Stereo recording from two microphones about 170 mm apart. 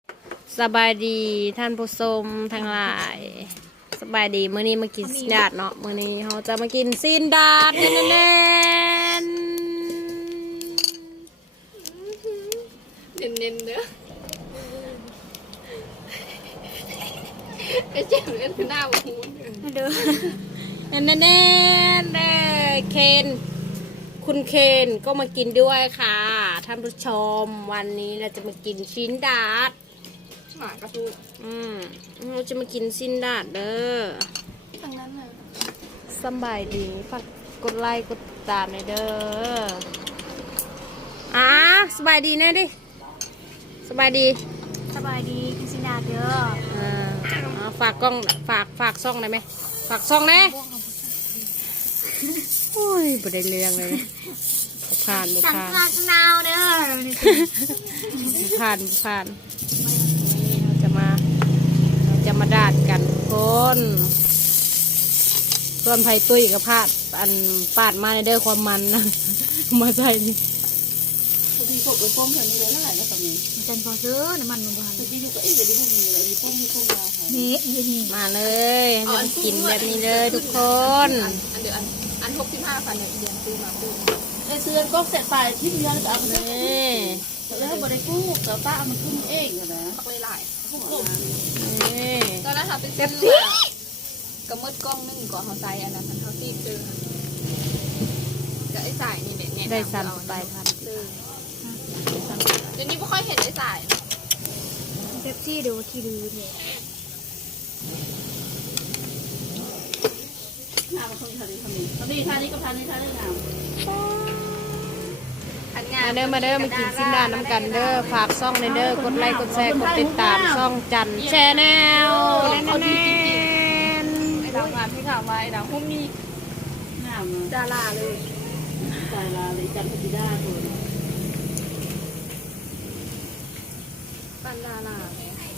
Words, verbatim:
สบายดีท่านผู้ชมทั้งหลายสบายดีมื้อนี้มากินซีนดาดเนาะมื้อนี้เราจะมากินซีนดาดแน่นๆเน้นๆเด้อไอ้เจ้าเล่นหน้าบ่ฮู้เด้อแน่นๆเด้อเคนคุณเคนก็มากินด้วยค่ะท่านผู้ชมวันนี้เราจะมากินซีนดาดหมากระทูอืมเราจะมากินซีนดาดเด้อทางนั้นน่ะสบายดีฝากกดไลค์กดติดตามหน่อยเด้ออ่ะสบายดีแน่ดิสบายดีสบายดีกินซีนดาดเด้ออ่าฝากกล้องฝากฝากซ่องได้ไหมฝากซ่องแน่โอ้ยบ่ได้เรื่องเลยผ่านบ่ผ่านสั่งนาวเด้อผ่านผ่านเราจะมาเราจะมาดาดกันคนส่วนไผ่ตุ้ยกับพาดอันปาดมาในเด้อความมันนะมาใส่นี่ที่ตกไปป้อมแถวนี้เลยนั่นแหละนะตรงนี้จันพอซื้อน้ำมันมันบ้านที่อยู่ก็เอ๊ะเดี๋ยวนี้พวกนี้เลยมีป้อมมีป้อมมาค่ะนี่มาเลยจะกินแบบนี้เลยทุกคนอันเดียวอันอันหกสิบห้าพันเนี่ยเดือนซื้อมาซื้อไอ้เสื้อก็เสร็จไปที่เดือนจะเอาไปเลยแล้วบริกู้แต่ป้าเอามันขึ้นเองนะปักเลยหลายนี่ตอนนั้นเขาไปซื้อกระมืดกล้องนึ่งก่อนเขาใส่อันนั้นเขาซีดซื้อกับไอ้สายนี่แบบเนี้ยได้สั่งไปพันซื้อเดี๋ยวนี้ไม่ค่อยเห็นไอ้สายเซ็กซี่ดูที่ดูเนี่ยงามคนทำนี้ทำนี้ทำนี้ทำนี้ก็ทำนี้ทำนี้งามมาเด้อมาเด้อมากินซีนดาดน้ำกันเด้อฝากซ่องในเด้อกดไลค์กดแชร์กดติดตามซ่องจันแชร์แนวแน่นไอ้ดาวงานที่ข่าวมาไอ้ดาวหุ้มมีงามดาราเลยดาราเลยจันพิดาเลยปันดารา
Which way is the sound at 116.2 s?
Centre (ahead or behind).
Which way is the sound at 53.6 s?
5° right (ahead or behind).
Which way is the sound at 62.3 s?
10° right (ahead or behind).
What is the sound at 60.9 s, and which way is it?
Vehicle, 5° right (ahead or behind).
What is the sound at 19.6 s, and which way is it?
Speech, 15° right (ahead or behind).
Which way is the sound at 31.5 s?
10° right (ahead or behind).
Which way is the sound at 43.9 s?
20° right (ahead or behind).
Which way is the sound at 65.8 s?
20° right (ahead or behind).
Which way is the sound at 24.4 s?
15° right (ahead or behind).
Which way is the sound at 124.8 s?
15° left (ahead or behind).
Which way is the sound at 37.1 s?
10° right (ahead or behind).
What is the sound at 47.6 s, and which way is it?
A woman's voice, 20° right (ahead or behind).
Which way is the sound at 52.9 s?
15° right (ahead or behind).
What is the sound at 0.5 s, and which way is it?
Speech, centre (ahead or behind).